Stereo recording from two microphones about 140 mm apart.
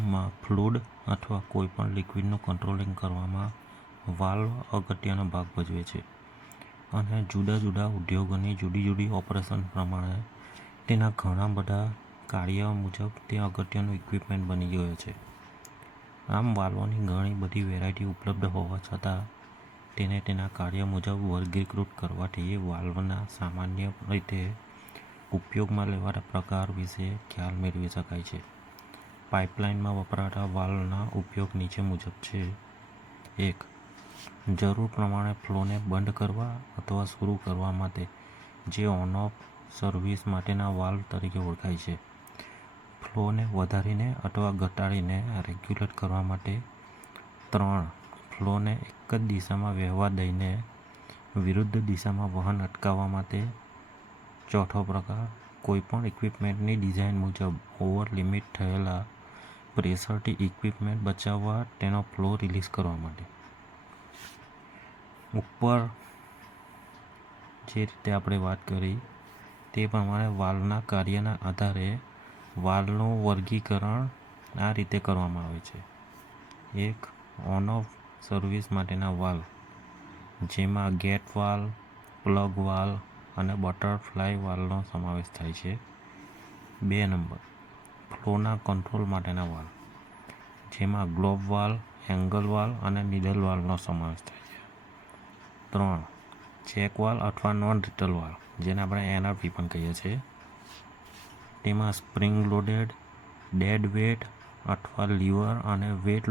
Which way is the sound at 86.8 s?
15° right (ahead or behind).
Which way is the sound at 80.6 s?
15° right (ahead or behind).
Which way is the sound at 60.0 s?
20° right (ahead or behind).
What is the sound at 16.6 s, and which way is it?
Speech, 20° right (ahead or behind).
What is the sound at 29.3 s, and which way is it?
Speech, 15° right (ahead or behind).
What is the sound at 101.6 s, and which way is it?
Speech, 20° right (ahead or behind).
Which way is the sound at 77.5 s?
20° right (ahead or behind).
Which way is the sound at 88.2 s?
20° right (ahead or behind).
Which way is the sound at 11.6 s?
30° right (ahead or behind).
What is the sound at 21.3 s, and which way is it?
Speech, 15° right (ahead or behind).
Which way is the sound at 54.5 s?
20° right (ahead or behind).